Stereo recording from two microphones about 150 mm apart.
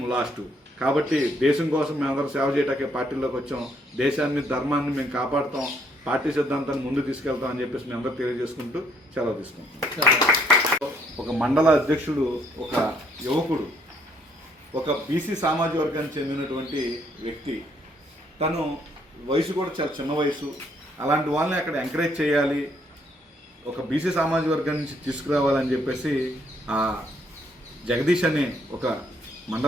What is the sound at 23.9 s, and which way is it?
A man's voice, 5° right (ahead or behind).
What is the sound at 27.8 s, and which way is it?
Speech, 10° right (ahead or behind).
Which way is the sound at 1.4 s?
5° right (ahead or behind).